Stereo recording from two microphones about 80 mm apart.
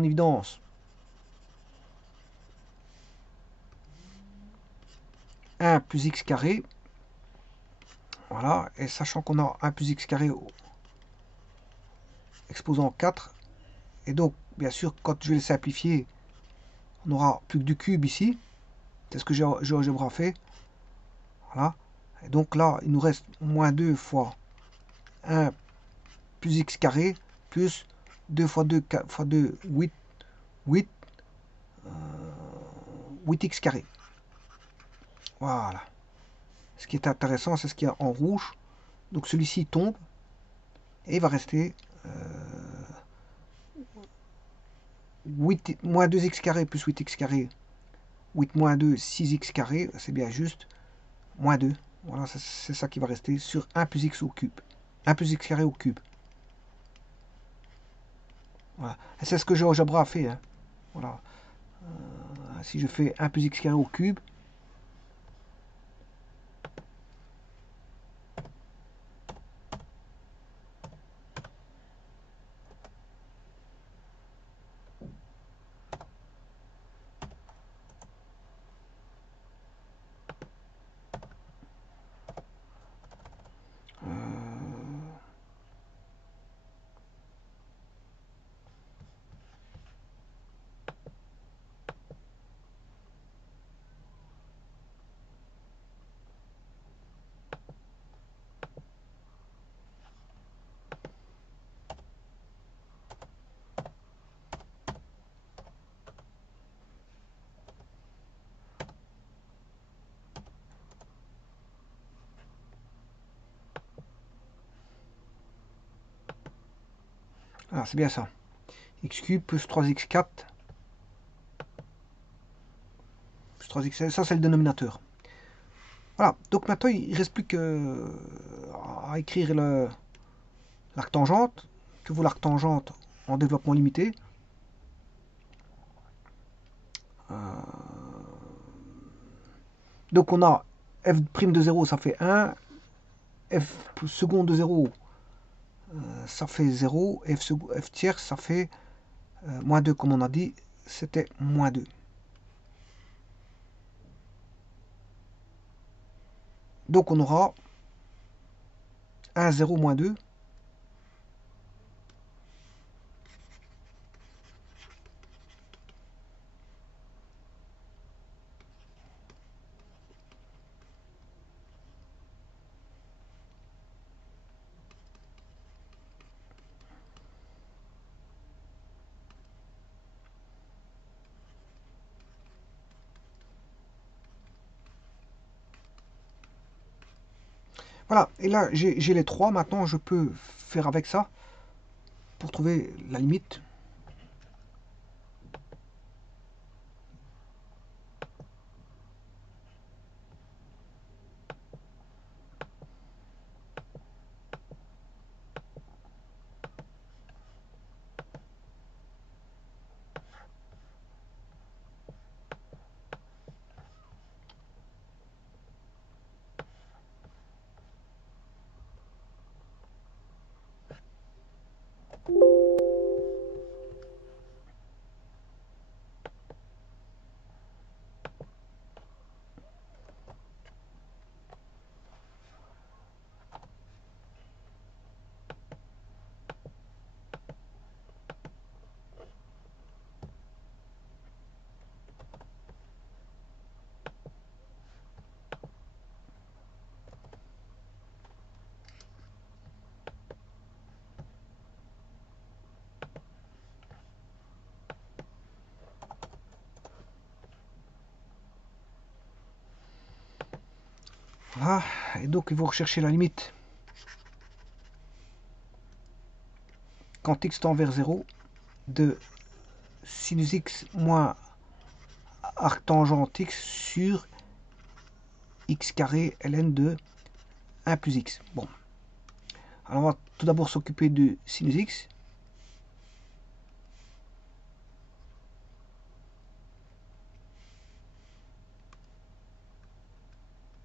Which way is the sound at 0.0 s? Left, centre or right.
Centre.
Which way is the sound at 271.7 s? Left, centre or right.
Centre.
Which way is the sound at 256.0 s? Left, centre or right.
Centre.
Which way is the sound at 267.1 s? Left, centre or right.
Centre.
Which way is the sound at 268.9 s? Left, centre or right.
Centre.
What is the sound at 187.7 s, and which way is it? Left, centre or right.
Speech, centre.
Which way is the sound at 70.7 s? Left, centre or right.
Centre.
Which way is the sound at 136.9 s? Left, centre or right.
Centre.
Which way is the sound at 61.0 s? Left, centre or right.
Centre.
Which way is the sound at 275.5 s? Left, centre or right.
Centre.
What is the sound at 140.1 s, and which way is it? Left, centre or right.
Speech, right.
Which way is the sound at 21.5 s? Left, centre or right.
Centre.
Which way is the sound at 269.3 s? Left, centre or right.
Centre.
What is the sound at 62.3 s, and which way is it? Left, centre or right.
Speech, centre.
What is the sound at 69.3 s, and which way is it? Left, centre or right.
Computer keyboard, right.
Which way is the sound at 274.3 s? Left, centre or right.
Centre.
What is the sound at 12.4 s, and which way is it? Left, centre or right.
Speech, centre.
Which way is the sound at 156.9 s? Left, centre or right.
Centre.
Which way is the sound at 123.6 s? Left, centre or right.
Centre.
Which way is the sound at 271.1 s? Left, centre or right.
Centre.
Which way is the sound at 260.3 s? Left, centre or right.
Centre.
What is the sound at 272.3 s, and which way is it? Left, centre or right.
Speech, centre.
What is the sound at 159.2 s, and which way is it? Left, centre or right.
Speech, centre.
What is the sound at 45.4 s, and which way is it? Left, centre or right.
Speech, centre.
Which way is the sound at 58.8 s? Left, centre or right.
Centre.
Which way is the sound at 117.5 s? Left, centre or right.
Centre.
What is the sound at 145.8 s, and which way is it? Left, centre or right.
Speech, centre.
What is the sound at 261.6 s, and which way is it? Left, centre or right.
Speech, centre.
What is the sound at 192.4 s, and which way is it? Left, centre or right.
Speech, centre.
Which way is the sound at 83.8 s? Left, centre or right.
Centre.